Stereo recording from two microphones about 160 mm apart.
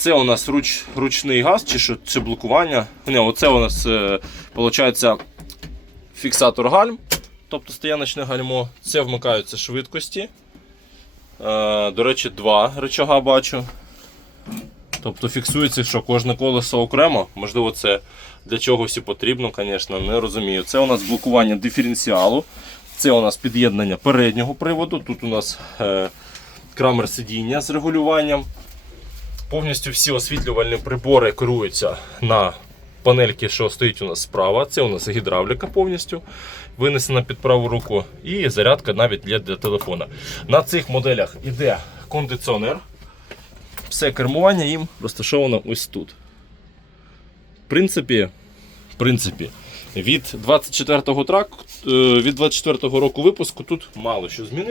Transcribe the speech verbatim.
Це у нас руч, ручний газ, чи що, чи блокування. Не, оце у нас, виходить, фіксатор гальм, тобто стояночне гальмо. Це вмикаються швидкості. До речі, два рычага бачу. Тобто фіксується, що кожне колесо окремо. Можливо, це для чогось і потрібно, звісно, не розумію. Це у нас блокування диференціалу. Це у нас під'єднання переднього приводу. Тут у нас е, крамер сидіння з регулюванням. Повністю всі освітлювальні прибори керуються на панельки, що стоїть у нас справа. Це у нас гідравліка повністю винесена під праву руку. І зарядка навіть для, для телефона. На цих моделях йде кондиціонер. Все кермування їм розташовано ось тут. В принципі, в принципі від двадцять четвертого, трак, від двадцять четвертого року випуску тут мало що змінилося.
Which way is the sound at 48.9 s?
45° left (ahead or behind).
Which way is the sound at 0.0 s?
15° left (ahead or behind).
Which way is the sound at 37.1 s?
5° left (ahead or behind).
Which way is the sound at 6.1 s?
25° left (ahead or behind).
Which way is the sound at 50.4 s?
30° left (ahead or behind).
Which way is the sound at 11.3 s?
15° left (ahead or behind).